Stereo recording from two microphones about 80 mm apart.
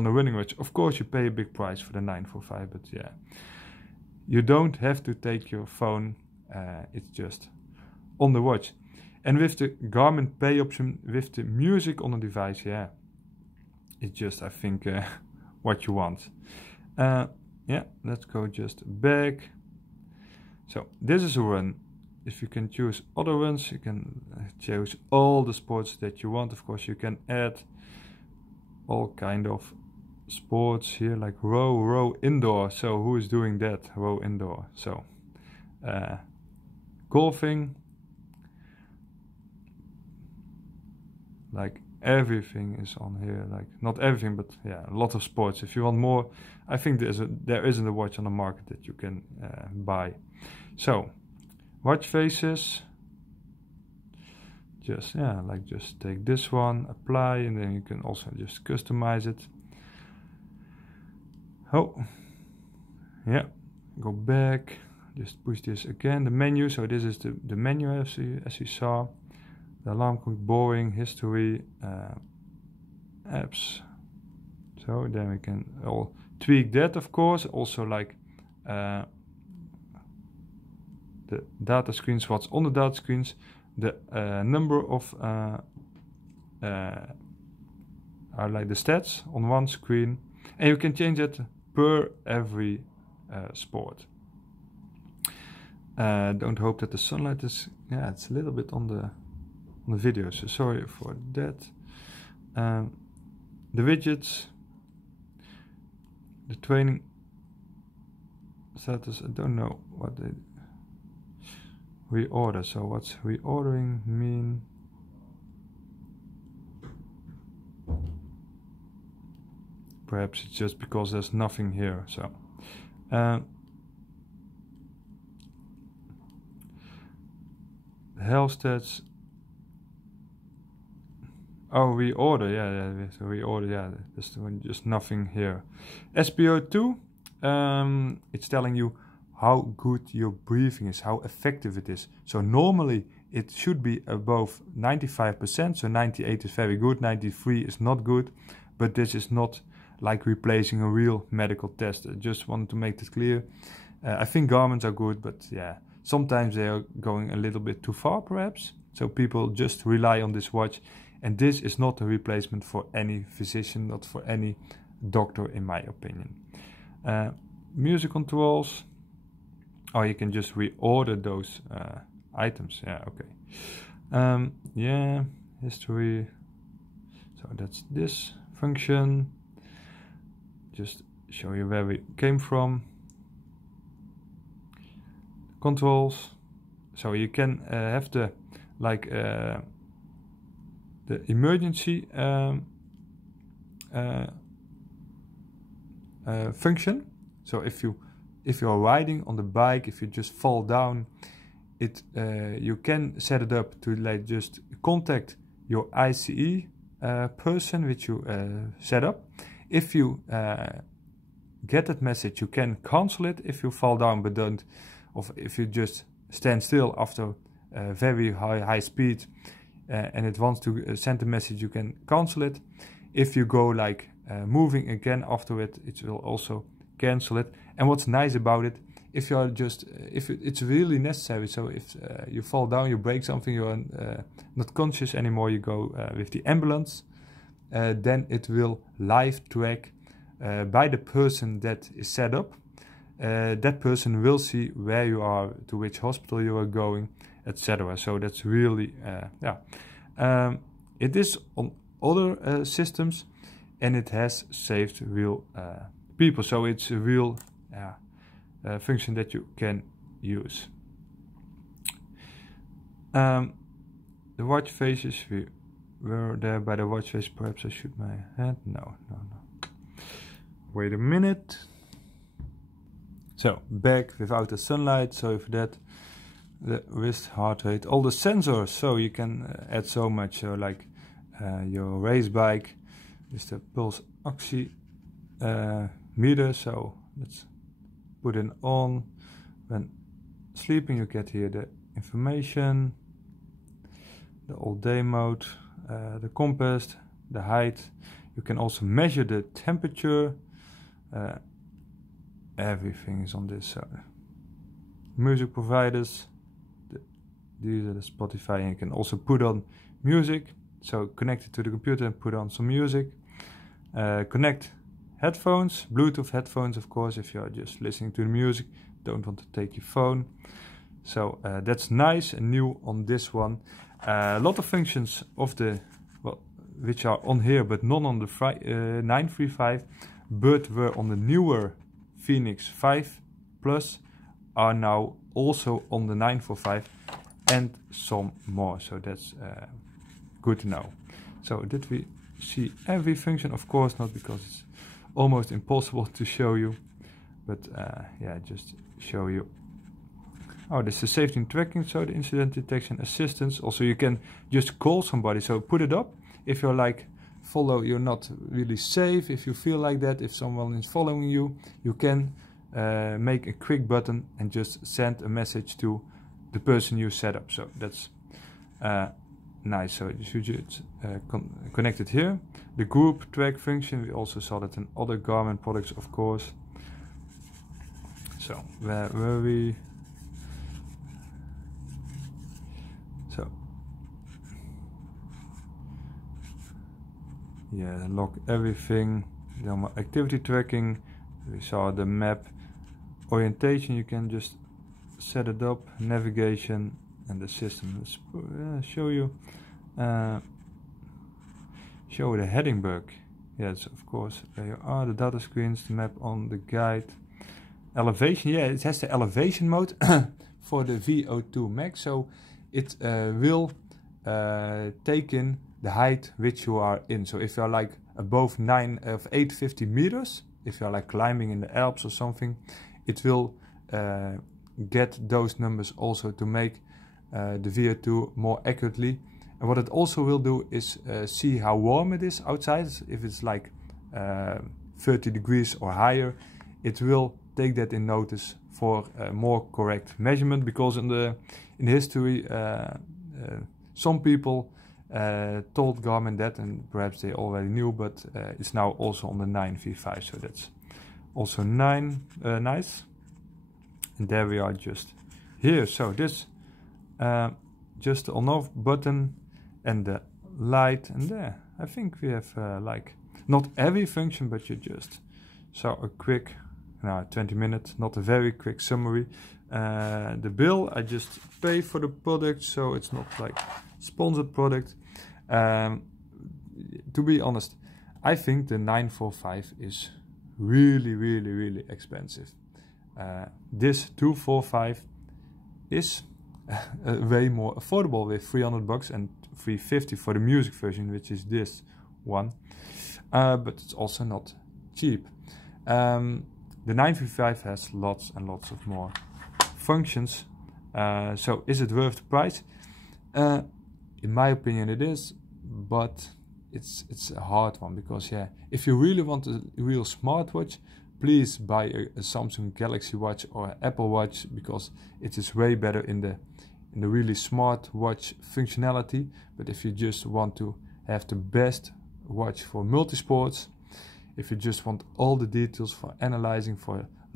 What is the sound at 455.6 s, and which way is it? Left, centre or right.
Speech, left.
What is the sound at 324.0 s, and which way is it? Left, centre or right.
Speech, left.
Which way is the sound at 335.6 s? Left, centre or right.
Left.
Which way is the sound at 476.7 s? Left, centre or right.
Left.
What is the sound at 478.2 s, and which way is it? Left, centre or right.
Speech, left.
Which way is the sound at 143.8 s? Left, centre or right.
Left.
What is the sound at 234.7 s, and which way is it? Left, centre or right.
Speech, left.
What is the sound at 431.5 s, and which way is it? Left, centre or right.
Speech, left.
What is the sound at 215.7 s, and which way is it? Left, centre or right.
Speech, left.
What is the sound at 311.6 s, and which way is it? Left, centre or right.
Speech, left.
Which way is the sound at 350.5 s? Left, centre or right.
Left.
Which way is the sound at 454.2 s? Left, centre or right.
Left.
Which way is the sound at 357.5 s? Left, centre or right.
Left.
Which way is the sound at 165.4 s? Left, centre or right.
Left.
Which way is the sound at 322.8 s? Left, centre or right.
Left.